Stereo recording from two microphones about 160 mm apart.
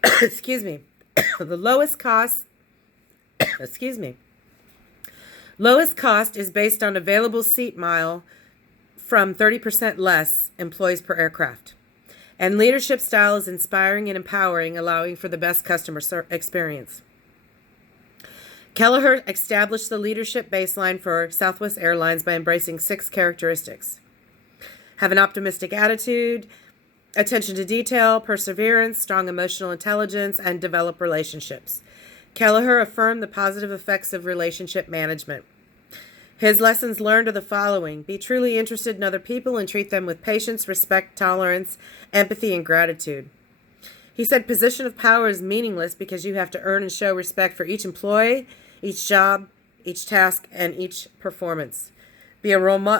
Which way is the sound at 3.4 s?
20° right (ahead or behind).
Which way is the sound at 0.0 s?
20° right (ahead or behind).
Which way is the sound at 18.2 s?
20° right (ahead or behind).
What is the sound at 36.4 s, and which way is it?
A woman's voice, 20° right (ahead or behind).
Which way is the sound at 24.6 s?
25° right (ahead or behind).